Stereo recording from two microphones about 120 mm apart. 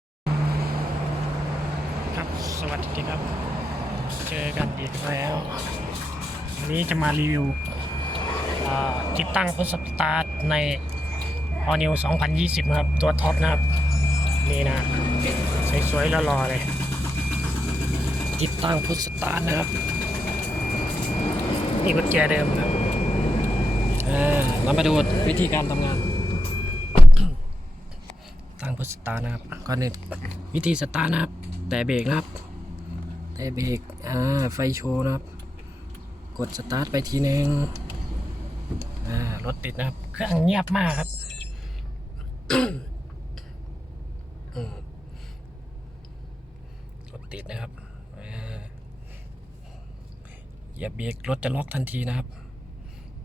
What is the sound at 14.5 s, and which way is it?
Speech, 10° right (ahead or behind).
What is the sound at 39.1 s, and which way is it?
Speech, 25° right (ahead or behind).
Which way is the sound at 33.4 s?
25° right (ahead or behind).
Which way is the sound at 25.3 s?
15° left (ahead or behind).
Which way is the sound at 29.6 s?
30° right (ahead or behind).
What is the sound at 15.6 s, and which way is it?
Speech, 20° left (ahead or behind).